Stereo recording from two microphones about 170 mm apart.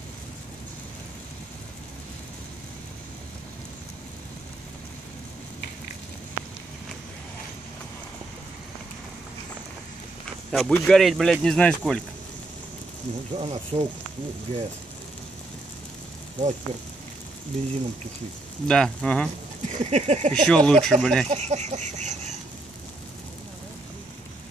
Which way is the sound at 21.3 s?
40° right (ahead or behind).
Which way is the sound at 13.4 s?
35° right (ahead or behind).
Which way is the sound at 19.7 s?
40° right (ahead or behind).